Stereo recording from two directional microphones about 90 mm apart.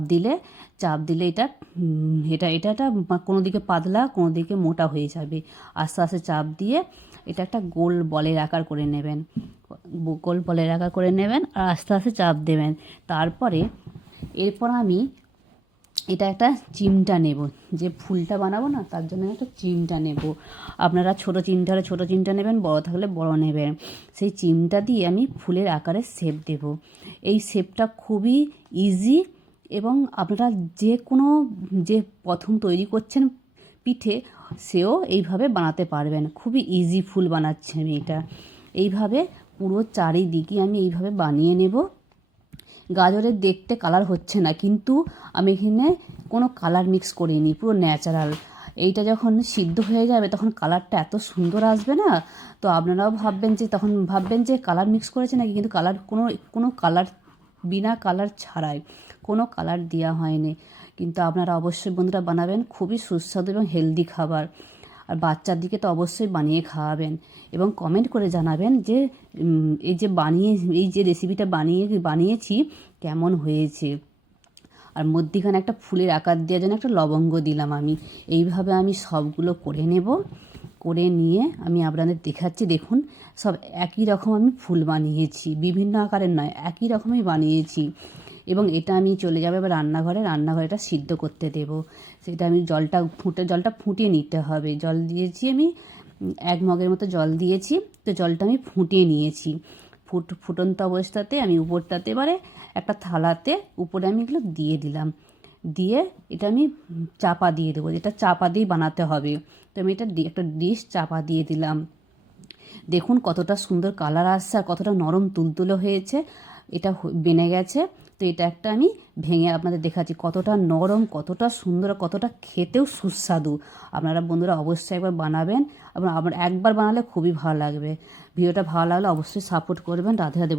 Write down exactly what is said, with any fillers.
দিলে চাপ দিলে এটা এটা এটা এটা কোনো দিকে পাতলা কোনো দিকে মোটা হয়ে যাবে। আস্তে আস্তে চাপ দিয়ে এটা একটা গোল বলের আকার করে নেবেন, গোল বলের আকার করে নেবেন আর আস্তে আস্তে চাপ দেবেন। তারপরে এরপর আমি এটা একটা চিমটা নেব, যে ফুলটা বানাবো না তার জন্য একটা চিমটা নেব। আপনারা ছোটো চিমটা হলে ছোটো চিমটা নেবেন, বড় থাকলে বড় নেবেন। সেই চিমটা দিয়ে আমি ফুলের আকারে শেপ দেব। এই শেপটা খুবই ইজি এবং আপনারা যে কোনো যে প্রথম তৈরি করছেন পিঠে সেও এইভাবে বানাতে পারবেন। খুবই ইজি ফুল বানাচ্ছি আমি এটা। এইভাবে পুরো চারিদিকে আমি এইভাবে বানিয়ে নেব। গাজরের দেখতে কালার হচ্ছে না, কিন্তু আমি এখানে কোনো কালার মিক্স করিনি, পুরো ন্যাচারাল। এইটা যখন সিদ্ধ হয়ে যাবে তখন কালারটা এত সুন্দর আসবে না, তো আপনারাও ভাববেন যে তখন ভাববেন যে কালার মিক্স করেছে নাকি, কিন্তু কালার কোনো কোনো কালার বিনা কালার ছাড়াই, কোনো কালার দেওয়া হয়নি। কিন্তু আপনারা অবশ্যই বন্ধুরা বানাবেন, খুবই সুস্বাদু এবং হেলদি খাবার। আর বাচ্চার দিকে তো অবশ্যই বানিয়ে খাওয়াবেন এবং কমেন্ট করে জানাবেন যে এই যে বানিয়ে এই যে রেসিপিটা বানিয়ে বানিয়েছি কেমন হয়েছে। আর মধ্যিখানে একটা ফুলের আকার দেওয়ার জন্য একটা লবঙ্গ দিলাম আমি। এইভাবে আমি সবগুলো করে নেব। করে নিয়ে আমি আপনাদের দেখাচ্ছি, দেখুন সব একই রকম আমি ফুল বানিয়েছি, বিভিন্ন আকারের নয়, একই রকমই বানিয়েছি। এবং এটা আমি চলে যাবো এবার রান্নাঘরে, রান্নাঘরে এটা সিদ্ধ করতে দেব। সেটা আমি জলটা ফুটে জলটা ফুটিয়ে নিতে হবে। জল দিয়েছি আমি এক মগের মতো জল দিয়েছি, তো জলটা আমি ফুটিয়ে নিয়েছি। ফুট ফুটন্ত অবস্থাতে আমি উপরটাতে এবারে একটা থালাতে উপরে আমি এগুলো দিয়ে দিলাম। দিয়ে এটা আমি চাপা দিয়ে দেবো, এটা চাপা দিয়ে বানাতে হবে। তো আমি এটা একটা ডিশ চাপা দিয়ে দিলাম। দেখুন কতটা সুন্দর কালার আসছে আর কতটা নরম তুলতুলে হয়েছে, এটা বেনে গেছে। তো এটা একটা আমি ভেঙে আপনাদের দেখাচ্ছি কতটা নরম, কতটা সুন্দর, কতটা খেতেও সুস্বাদু। আপনারা বন্ধুরা অবশ্যই একবার বানাবেন, আপনার একবার বানালে খুবই ভালো লাগবে। ভিডিওটা ভালো লাগলে অবশ্যই সাপোর্ট করবেন। রাধে রাধে।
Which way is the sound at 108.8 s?
30° right (ahead or behind).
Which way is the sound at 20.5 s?
15° right (ahead or behind).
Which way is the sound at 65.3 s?
35° right (ahead or behind).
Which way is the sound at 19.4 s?
50° right (ahead or behind).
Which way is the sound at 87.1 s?
35° right (ahead or behind).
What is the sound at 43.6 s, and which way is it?
A woman's voice, 35° right (ahead or behind).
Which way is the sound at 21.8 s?
25° right (ahead or behind).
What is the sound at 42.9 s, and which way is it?
A woman's voice, 35° right (ahead or behind).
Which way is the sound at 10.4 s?
5° right (ahead or behind).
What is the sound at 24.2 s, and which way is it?
A woman's voice, 30° right (ahead or behind).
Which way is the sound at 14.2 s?
40° right (ahead or behind).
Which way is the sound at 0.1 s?
30° right (ahead or behind).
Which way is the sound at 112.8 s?
30° right (ahead or behind).